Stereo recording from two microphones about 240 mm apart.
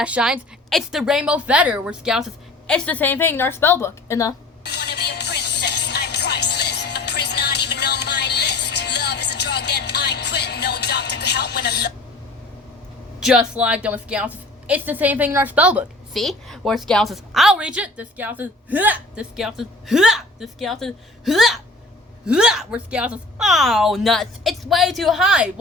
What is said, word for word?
shines, it's the Rainbow Feather, where Scout says, it's the same thing in our spellbook. In the wanna be a princess, I'm priceless. A prince not even on my list. Love is a drug that I quit. No doctor could help when I love. Just like Thomas Scout says, it's the same thing in our spellbook. See? Where Scout says, I'll reach it. The Scout says, Hah! The Scout says, Hah! The Scout says, Hah! Hah! Where Scout says, oh, nuts. It's way too high.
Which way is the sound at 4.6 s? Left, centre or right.
Left.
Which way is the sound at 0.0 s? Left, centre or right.
Centre.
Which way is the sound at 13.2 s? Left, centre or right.
Centre.